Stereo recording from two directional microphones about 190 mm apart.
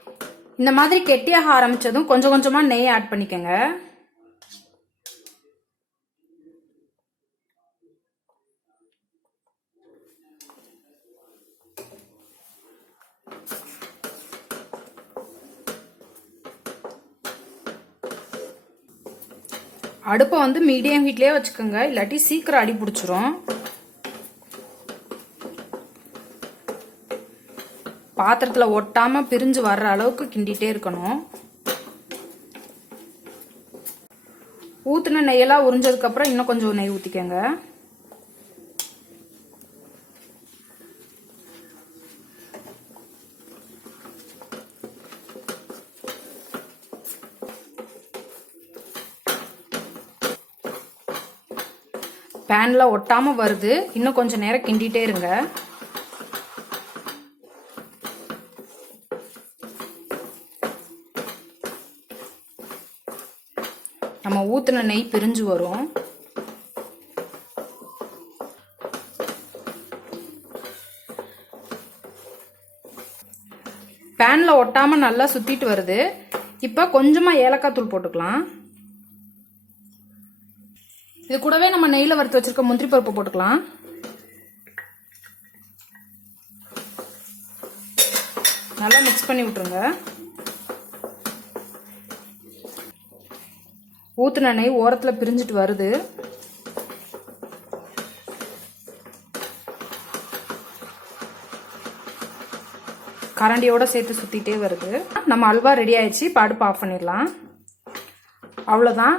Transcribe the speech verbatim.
இந்த மாதிரி கெட்டியாக ஆரம்பிச்சதும் கொஞ்சம் கொஞ்சமாக நெய் ஆட் பண்ணிக்கோங்க. அடுப்பை வந்து மீடியம் ஹீட்லேயே வச்சுக்கோங்க, இல்லாட்டி சீக்கிரம் அடி பிடிச்சிரும். பாத்திரத்தில் ஒட்டாமல் பிரிஞ்சு வர்ற அளவுக்கு கிண்டிகிட்டே இருக்கணும். ஊற்றின நெய்யெல்லாம் உறிஞ்சதுக்கப்புறம் இன்னும் கொஞ்சம் நெய் ஊற்றிக்கோங்க. பேன்ல ஒட்டாம வருது, இன்னும் கொஞ்சம் நேரம் கிண்டிட்டே இருங்க. நம்ம ஊத்துன நெய் பிரிஞ்சு வரும். பேன்ல ஒட்டாம நல்லா சுத்திட்டு வருது. இப்ப கொஞ்சமா ஏலக்காய் தூள் போட்டுக்கலாம். இது கூடவே நம்ம நெய்ல வறுத்து வச்சிருக்க முந்திரி பருப்பு போட்டுக்கலாம். நல்லா மிக்ஸ் பண்ணி விட்டுருங்க. ஊத்துன நெய் ஓரத்துல பிரிஞ்சிட்டு வருது. கரண்டியோட சேர்த்து சுத்திட்டே வருது. நம்ம அல்வா ரெடி ஆயிடுச்சு. இப்போ அடுப்பு ஆஃப் பண்ணிடலாம். அவ்வளோதான்,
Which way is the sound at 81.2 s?
20° left (ahead or behind).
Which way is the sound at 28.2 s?
5° left (ahead or behind).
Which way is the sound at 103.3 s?
10° left (ahead or behind).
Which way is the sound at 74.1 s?
Centre (ahead or behind).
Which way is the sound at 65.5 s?
Centre (ahead or behind).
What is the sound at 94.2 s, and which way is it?
Speech, 10° left (ahead or behind).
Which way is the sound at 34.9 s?
10° left (ahead or behind).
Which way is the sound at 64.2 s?
5° right (ahead or behind).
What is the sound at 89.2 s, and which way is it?
Dishes, centre (ahead or behind).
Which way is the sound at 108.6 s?
10° left (ahead or behind).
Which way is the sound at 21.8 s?
5° right (ahead or behind).